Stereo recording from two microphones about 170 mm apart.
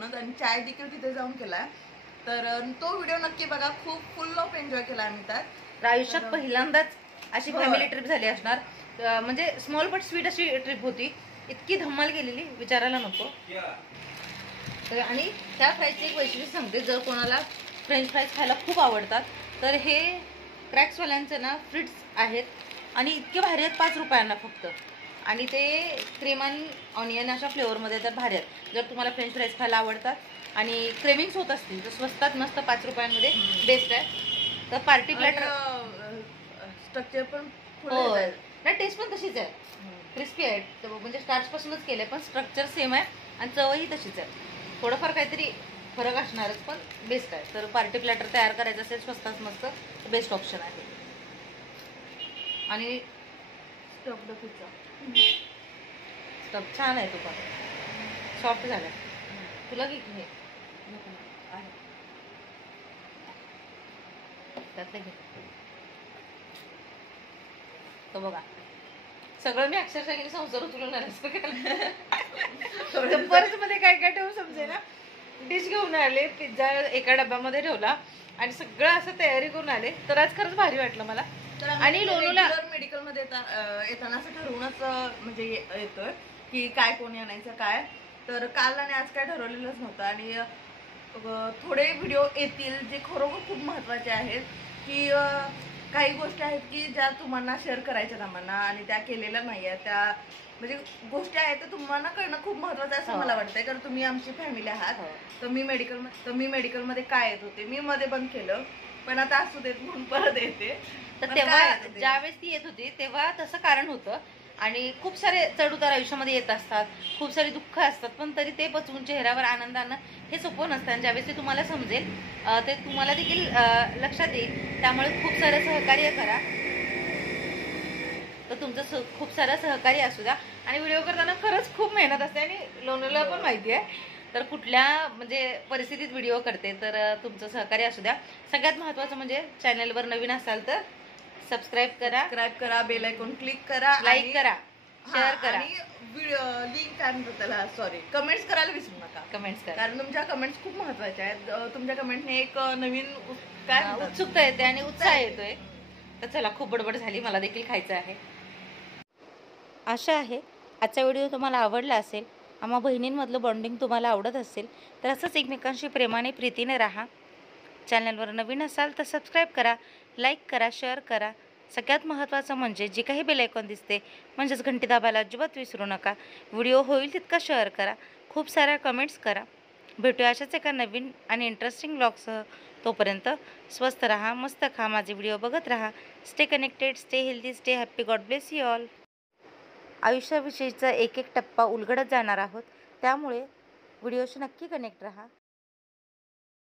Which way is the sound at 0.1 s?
15° left (ahead or behind).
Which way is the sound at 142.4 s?
10° left (ahead or behind).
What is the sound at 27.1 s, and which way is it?
A woman's voice, 10° right (ahead or behind).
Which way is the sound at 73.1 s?
5° right (ahead or behind).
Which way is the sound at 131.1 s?
10° right (ahead or behind).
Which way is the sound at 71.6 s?
20° left (ahead or behind).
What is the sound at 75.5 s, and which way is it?
A woman's voice, centre (ahead or behind).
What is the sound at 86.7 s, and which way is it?
A woman's voice, 10° left (ahead or behind).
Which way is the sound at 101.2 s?
15° left (ahead or behind).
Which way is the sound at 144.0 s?
5° right (ahead or behind).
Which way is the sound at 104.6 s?
20° left (ahead or behind).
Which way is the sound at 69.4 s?
10° right (ahead or behind).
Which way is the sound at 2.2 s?
25° left (ahead or behind).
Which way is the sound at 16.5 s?
10° right (ahead or behind).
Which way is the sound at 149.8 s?
10° left (ahead or behind).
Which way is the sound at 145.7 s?
20° left (ahead or behind).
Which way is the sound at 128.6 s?
10° right (ahead or behind).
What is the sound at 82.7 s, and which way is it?
A woman's voice, 30° left (ahead or behind).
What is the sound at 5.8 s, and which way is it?
Speech, 10° right (ahead or behind).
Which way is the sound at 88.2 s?
15° left (ahead or behind).